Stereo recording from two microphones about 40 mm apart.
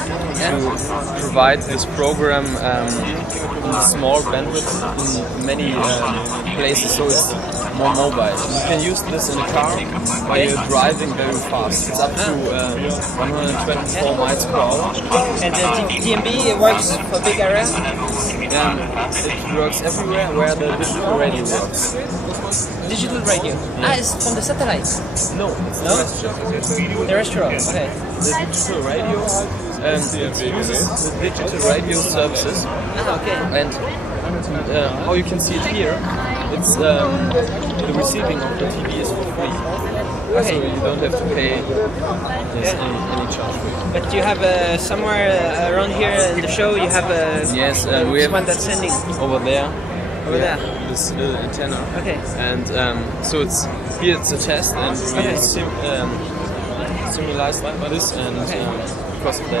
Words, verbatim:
to provide this program um, in small bandwidth in many um, places, so it's more mobile. You can use this in a car while you're driving very fast. It's up to uh, one hundred twenty-four miles per hour. And the D M B works for big areas? Yeah, it works everywhere where the digital radio works. Digital radio? Yeah. Ah, it's from the satellite? No, it's no? terrestrial. Terrestrial, okay. The digital radio um, it uses the digital radio services. Ah, okay. And uh, how you can see it here, it's um, the receiving of the T V is for free. Okay. So you don't have to pay yes, any, any charge for it. But you have uh, somewhere uh, around here in the show, you have a yes, uh, we have one that's sending over there. Over there. This little antenna. Okay. And um, so it's here it's a test, and we okay. sim um, simulate this, and okay. um, because of that.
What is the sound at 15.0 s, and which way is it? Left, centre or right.
Speech, centre.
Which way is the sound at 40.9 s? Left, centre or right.
Right.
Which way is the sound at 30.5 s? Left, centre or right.
Right.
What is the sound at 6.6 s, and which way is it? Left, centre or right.
Speech, right.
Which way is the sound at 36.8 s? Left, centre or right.
Right.